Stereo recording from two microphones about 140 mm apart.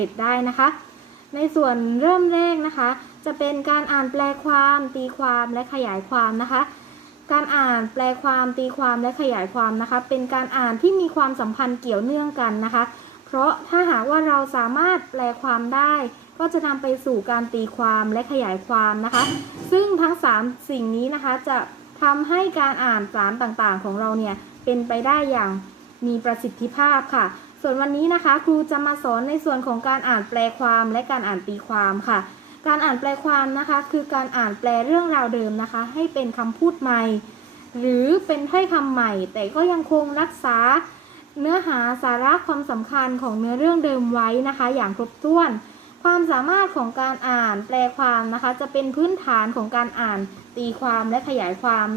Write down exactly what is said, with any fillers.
ได้นะคะในส่วนเริ่มแรกนะคะจะเป็นการอ่านแปลความตีความและขยายความนะคะการอ่านแปลความตีความและขยายความนะคะเป็นการอ่านที่มีความสัมพันธ์เกี่ยวเนื่องกันนะคะเพราะถ้าหากว่าเราสามารถแปลความได้ก็จะนำไปสู่การตีความและขยายความนะคะซึ่งทั้งสามสิ่งนี้นะคะจะทำให้การอ่านสารต่างๆของเราเนี่ยเป็นไปได้อย่างมีประสิทธิภาพค่ะส่วนวันนี้นะคะครูจะมาสอนในส่วนของการอ่านแปลความและการอ่านตีความค่ะการอ่านแปลความนะคะคือการอ่านแปลเรื่องราวเดิมนะคะให้เป็นคำพูดใหม่หรือเป็นถ้อยคำใหม่แต่ก็ยังคงรักษาเนื้อหาสาระความสำคัญของเนื้อเรื่องเดิมไว้นะคะอย่างครบถ้วนความสามารถของการอ่านแปลความนะคะจะเป็นพื้นฐานของการอ่านตีความและขยายความ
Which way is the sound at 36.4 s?
35° left (ahead or behind).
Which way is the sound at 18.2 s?
15° left (ahead or behind).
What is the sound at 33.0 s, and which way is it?
A woman's voice, 15° left (ahead or behind).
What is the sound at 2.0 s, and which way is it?
A woman's voice, 20° left (ahead or behind).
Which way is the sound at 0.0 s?
15° left (ahead or behind).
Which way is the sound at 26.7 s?
20° left (ahead or behind).